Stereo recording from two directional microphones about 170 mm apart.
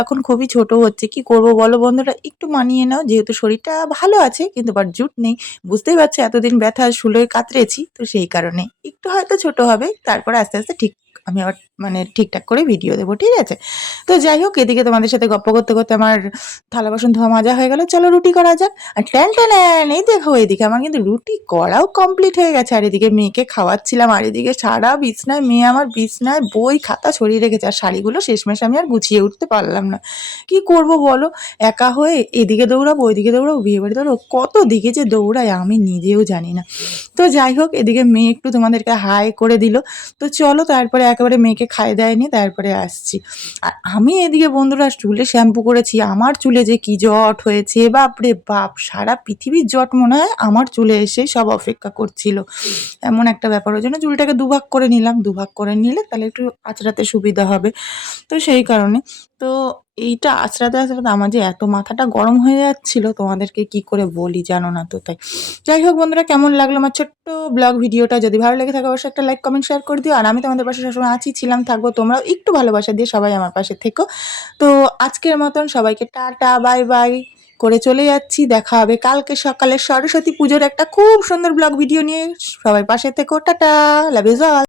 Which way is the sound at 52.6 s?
10° left (ahead or behind).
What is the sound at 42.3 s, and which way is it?
Speech, 20° left (ahead or behind).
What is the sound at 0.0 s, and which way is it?
Speech, 15° left (ahead or behind).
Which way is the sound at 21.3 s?
20° left (ahead or behind).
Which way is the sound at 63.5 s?
25° left (ahead or behind).